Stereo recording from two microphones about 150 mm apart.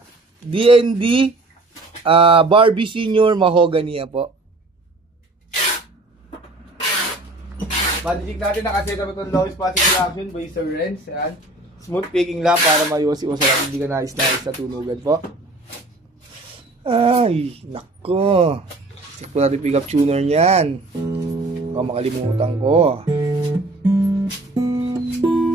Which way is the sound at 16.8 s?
40° right (ahead or behind).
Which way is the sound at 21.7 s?
40° right (ahead or behind).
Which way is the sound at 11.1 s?
90° left.